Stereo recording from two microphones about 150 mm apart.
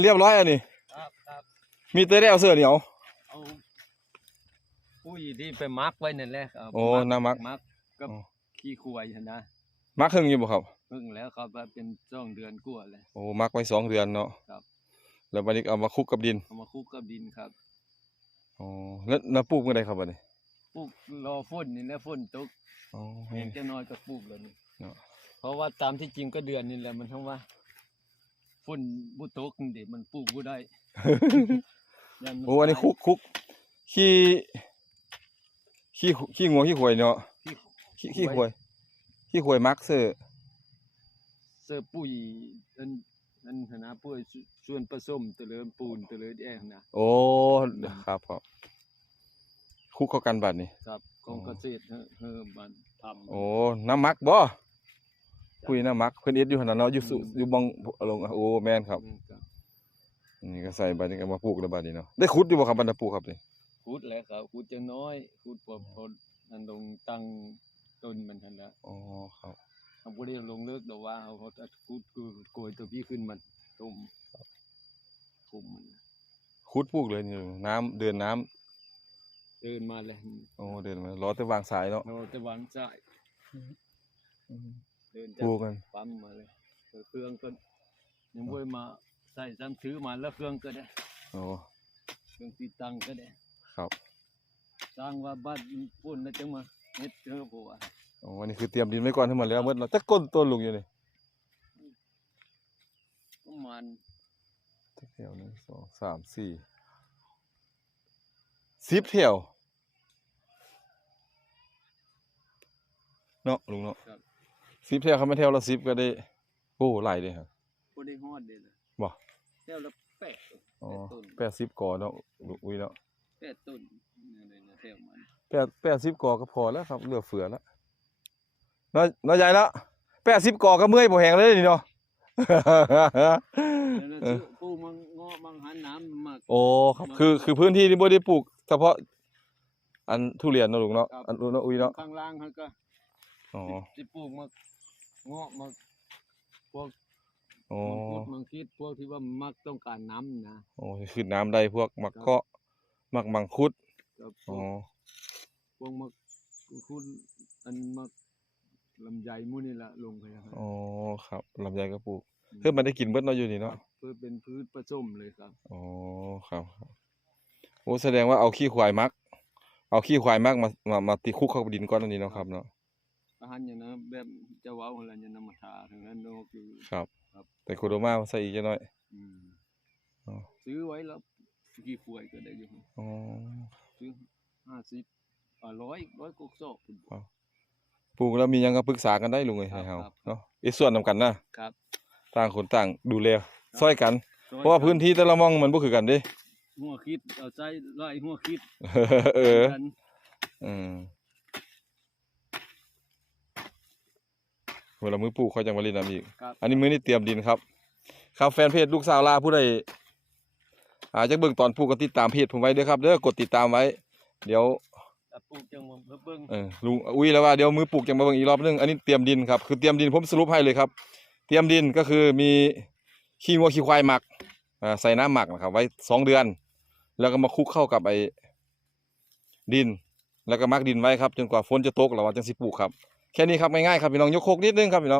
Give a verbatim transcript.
เรียบร้อยอันนี้มีเตยได้เอาเสื้อเหนียวอุ้ยที่ไปมักไว้นั่นแหละโอ้น้ำมักมักก็ขี้ควายนะมักครึ่งอยู่บ่ครับครึ่งแล้วครับเป็นสองเดือนกว่าเลยโอ้มักไว้สองเดือนเนาะครับแล้ววันนี้เอามาคลุกกับดินเอามาคลุกกับดินครับอ๋อแล้วแล้วปลูกเมื่อไรครับวันนี้ปลูกรอฝนนี่แล้วฝนตกอ๋อเห็นจะน้อยก็ปลูกแล้วนี่เพราะว่าตามที่จริงก็เดือนนี่แหละมันทั้งว่าฝนบุตกเดี๋ยวมันปลูกก็ได้โอ้อันนี้คุกคุกขี้ขี้ขี้งัวขี้ควายเนาะขี้ขี้ควายขี้ควายมักเสือเสือปุ๋ยนั่นนั่นนะปุ๋ยส่วนผสมตัวเริ่มปูนตัวเริ่มแองนะโอ้ครับครับคุกเข้ากันบัดนี่ครับของเกษตรเฮ้อมันทำโอ้น้ำมักบ่คุยน้ำมักเพื่อนเอ็ดอยู่ขนาดเนาะอยู่สุอยู่บังลงโอ้แม่นครับนี่ก็ใส่บัดนี้ก็มาปลูกแล้วบัดนี้เนาะได้ขุดอยู่บ่ครับบัดนี้ปลูกครับนี่ขุดแล้วครับขุดจะน้อยขุดพอพอนั่นลงตั้งต้นมันทันแล้วอ๋อครับเอาบ่ได้ลงเลิกดอกว่าเขาเขาขุดโกยตัวพี่ขึ้นมันตุ่มตุ่มมันขุดปลูกเลยนี่น้ำเดินน้ำเดินมาเลยโอ้เดินมารอแต่วางสายเนาะรอแต่วางสายเดินจากปั๊มมาเลยเครื่องก็ยังบ่ได้มาใส่ซ้ำซื้อมาแล้วเครื่องก็ได้โอ้เครื่องติดตั้งก็ได้ครับสร้างว่าบ้านปุ่นแล้วจังมาเฮ็ดเจอบ่ว่าโอ้วันนี้คือเตรียมดินไว้ก่อนทั้งหมดแล้วหมดแล้วแต่ก้นต้นลงอยู่นี่ประมาณแถวหนึ่งสองสามสี่สิบแถวเนาะลุงเนาะสิบแถวเขาไม่แถวละสิบก็ได้โอ้หลายเลยครับก็ได้ฮอดเด้อบ่แถวละแปดอ๋อแปดสิบก่อเนาะอุ้ยเนาะแปดต้นเนี่ยแถวมันแปดแปดสิบก่อก็พอแล้วครับเหลือเฟือแล้วน้อยน้อยใหญ่แล้วแปดสิบก่อก็เมื่อยบ่แห้งเลยนี่เนาะปลูกมังเงาะมังหันน้ำมากโอ้ครับคือคือพื้นที่ที่บ่ได้ปลูกเฉพาะอันทุเรียนเนาะลุงเนาะอันนู้นเนาะอุ้ยเนาะข้างล่างเขาก็อ๋อที่ปลูกมาเงาะมาพวกอ๋อมังคิดพวกที่ว่ามักต้องการน้ำนะโอ้คือน้ำได้พวกมักเกาะมักมังคุดอ๋อพวกมักคุดอันมักลำไยมุ่นนี่แหละลงไปครับอ๋อครับลำไยก็ปลูกเพื่อมันได้กินเบิดเนาะอยู่นี่เนาะเพื่อเป็นพืชผสมเลยครับอ๋อครับโอ้แสดงว่าเอาขี้ควายมักเอาขี้ควายมักมามามาตีคุกเข้าดินก้อนอันนี้เนาะครับเนาะอาหารอย่างนั้นแบบจะว้าวอะไรอย่างนั้นมาทาถึงนั้นโนคือครับแต่โคโดมาใส่อีกจะน้อยซื้อไว้แล้วกี่ขวดก็ได้อยู่อ๋อซื้อห้าสิบอ่าร้อยร้อยกุกโซ่ปลูกแล้วมียังก็ปรึกษากันได้ลุงเลยให้เฮาเนาะอีส่วนนำกันนะครับต่างคนต่างดูแลช่วยกันเพราะว่าพื้นที่แต่ละมองมันบ่คือกันเด้หัวคิดเอาใจไล่หัวคิดเอออืมเวลามือปลูกเขาจังมาเล่นน้ำอีกอันนี้มือนี่เตรียมดินครับครับแฟนเพจลูกสาวลาผู้ใดอาจจะเบิ่งตอนปลูกก็ติดตามเพจผมไว้ด้วยครับเด้อกดติดตามไว้เดี๋ยวปลูกจังมาเบิ่งเออลุงอุ้ยแล้วว่าเดี๋ยวมือปลูกจังมาเบิ่งอีกรอบนึงอันนี้เตรียมดินครับคือเตรียมดินผมสรุปให้เลยครับเตรียมดินก็คือมีขี้งัวขี้ควายหมักอ่าใส่น้ำหมักนะครับไว้สองเดือนแล้วก็มาคลุกเข้ากับไอ้ดินแล้วก็มักดินไว้ครับจนกว่าฝนจะตกแล้วว่าจังสิปลูกครับแค่นี้ครับง่ายๆครับพี่น้องยกโคกนิดนึงครับพี่น้อง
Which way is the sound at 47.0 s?
15° left (ahead or behind).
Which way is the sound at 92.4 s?
5° left (ahead or behind).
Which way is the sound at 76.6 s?
10° left (ahead or behind).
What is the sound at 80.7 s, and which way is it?
Speech, 5° right (ahead or behind).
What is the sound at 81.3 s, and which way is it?
Speech, 15° left (ahead or behind).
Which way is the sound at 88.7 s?
10° right (ahead or behind).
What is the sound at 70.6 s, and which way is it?
Speech, 30° left (ahead or behind).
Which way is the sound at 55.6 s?
15° left (ahead or behind).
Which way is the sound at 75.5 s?
25° left (ahead or behind).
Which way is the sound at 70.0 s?
30° left (ahead or behind).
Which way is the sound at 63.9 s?
40° left (ahead or behind).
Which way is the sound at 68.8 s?
10° left (ahead or behind).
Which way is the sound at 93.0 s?
10° right (ahead or behind).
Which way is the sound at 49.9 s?
15° left (ahead or behind).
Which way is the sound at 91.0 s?
10° right (ahead or behind).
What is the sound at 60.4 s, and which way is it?
Speech, 15° left (ahead or behind).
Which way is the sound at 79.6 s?
40° left (ahead or behind).